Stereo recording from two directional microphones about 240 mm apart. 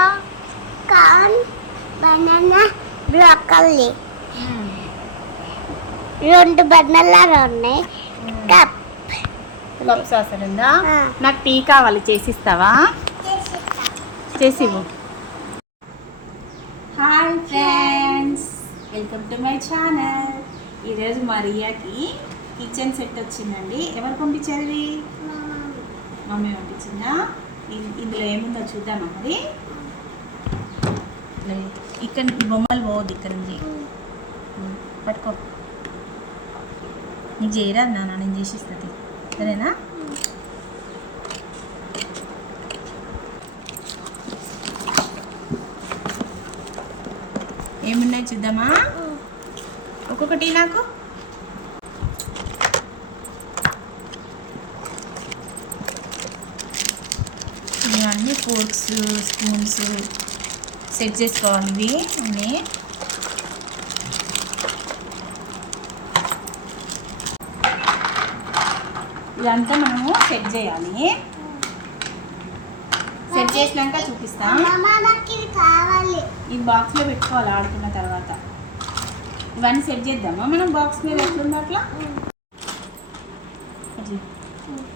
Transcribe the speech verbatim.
corn, banana, broccoli. రెండు బనానాలు ఉన్నాయి. Cup cup sauce ఉందా? నాకు టీ కావాలి, చేసిస్తావా? చేసివ్వు. Hi friends, welcome to my channel. ఈరోజు మా రియాకి కిచెన్ సెట్ వచ్చిందండి. ఎవరు పంపించారు? మమ్మీ పంపించిందా? ఇందులో ఏముందో చూద్దామా మరి? ఇక్కడ బొమ్మలు పోవద్దు, ఇక్కడ నుంచి పట్టుకో. నీకు చేయరాదు నాన్న, నేను చేసిస్తుంది సరేనా? ఏమున్నాయి చూద్దామా? ఒక్కొక్కటి నాకు. ఇవన్నీ ఫోర్క్స్, స్పూన్స్ సెట్ చేసుకోవాలి. ఇవి అన్నీ ఇదంతా మనము సెట్ చేయాలి. సెట్ చేసినాక చూపిస్తాం. ఈ బాక్స్లో పెట్టుకోవాలి ఆడుకున్న తర్వాత. ఇవన్నీ సెట్ చేద్దామా మనం బాక్స్ మీద ఎట్లుంది అట్లా?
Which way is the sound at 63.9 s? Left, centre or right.
Right.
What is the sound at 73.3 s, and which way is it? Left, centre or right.
A child's voice, right.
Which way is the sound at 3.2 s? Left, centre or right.
Right.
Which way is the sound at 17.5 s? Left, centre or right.
Centre.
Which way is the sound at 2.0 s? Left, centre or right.
Right.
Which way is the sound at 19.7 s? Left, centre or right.
Right.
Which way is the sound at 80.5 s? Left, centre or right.
Right.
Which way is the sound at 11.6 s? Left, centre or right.
Centre.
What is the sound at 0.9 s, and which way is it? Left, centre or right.
Babbling, right.